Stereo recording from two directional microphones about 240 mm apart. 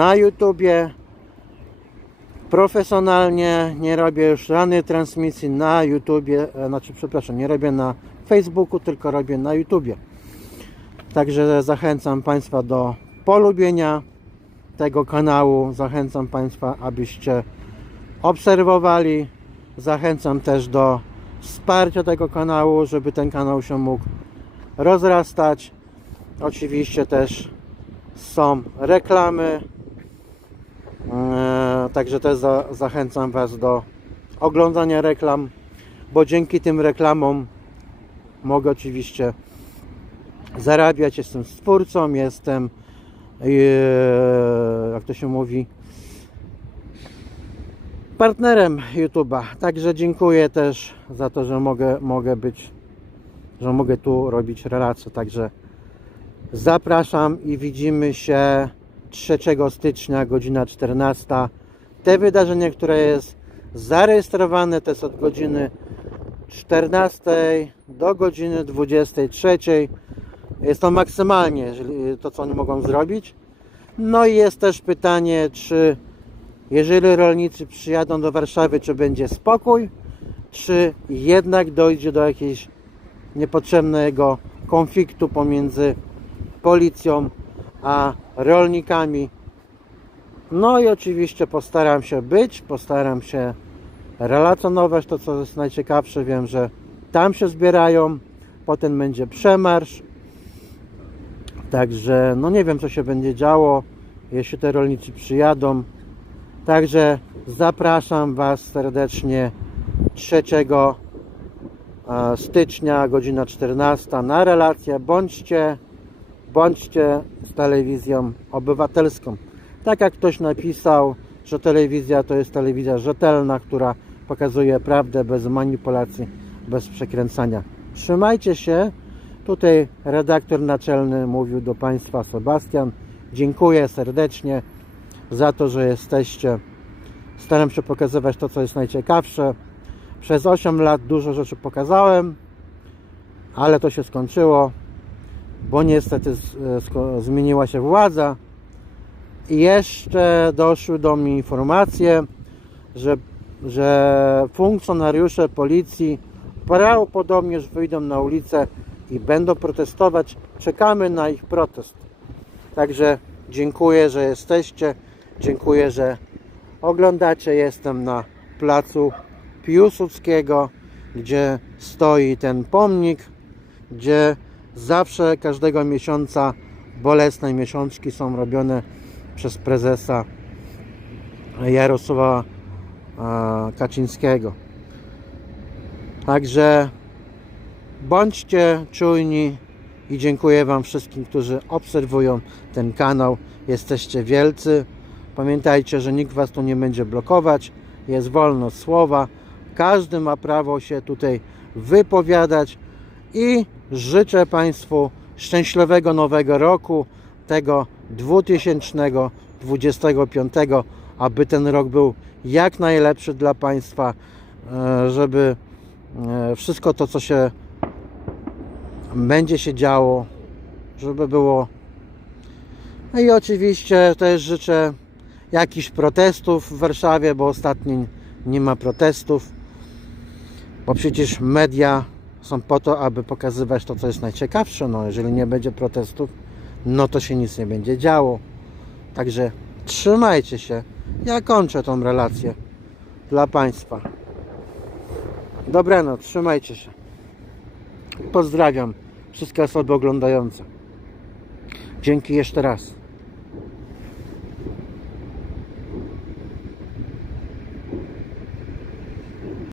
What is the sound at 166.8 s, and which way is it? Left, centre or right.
A man's voice, centre.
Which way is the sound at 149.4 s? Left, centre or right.
Centre.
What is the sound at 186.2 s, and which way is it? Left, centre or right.
A man's voice, centre.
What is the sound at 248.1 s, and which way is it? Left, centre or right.
Speech, centre.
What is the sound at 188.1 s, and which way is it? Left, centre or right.
A man's voice, centre.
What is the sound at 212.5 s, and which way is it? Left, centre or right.
Speech, centre.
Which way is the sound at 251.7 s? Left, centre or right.
Centre.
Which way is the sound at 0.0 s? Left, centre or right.
Centre.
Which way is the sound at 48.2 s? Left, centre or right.
Centre.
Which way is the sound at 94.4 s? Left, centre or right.
Centre.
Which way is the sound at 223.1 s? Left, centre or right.
Centre.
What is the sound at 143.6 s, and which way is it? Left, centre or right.
Speech, centre.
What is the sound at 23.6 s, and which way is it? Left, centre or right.
Speech, centre.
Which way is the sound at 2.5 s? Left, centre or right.
Centre.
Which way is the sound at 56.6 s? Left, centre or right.
Centre.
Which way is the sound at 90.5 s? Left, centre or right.
Centre.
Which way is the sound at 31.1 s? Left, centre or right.
Centre.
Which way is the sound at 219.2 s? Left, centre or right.
Centre.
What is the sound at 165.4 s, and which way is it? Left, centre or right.
A man's voice, centre.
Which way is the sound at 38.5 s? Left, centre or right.
Centre.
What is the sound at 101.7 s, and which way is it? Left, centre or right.
Speech, centre.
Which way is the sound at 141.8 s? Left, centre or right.
Centre.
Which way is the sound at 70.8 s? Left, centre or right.
Centre.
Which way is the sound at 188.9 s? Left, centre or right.
Centre.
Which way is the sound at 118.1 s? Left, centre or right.
Centre.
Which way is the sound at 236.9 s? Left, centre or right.
Centre.